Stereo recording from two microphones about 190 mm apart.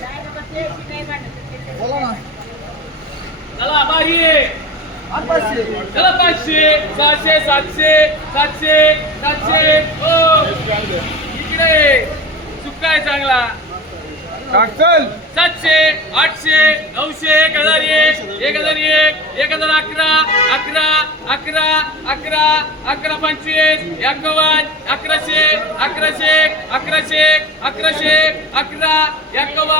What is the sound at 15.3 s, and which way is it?
Speech, centre (ahead or behind).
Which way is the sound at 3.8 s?
15° left (ahead or behind).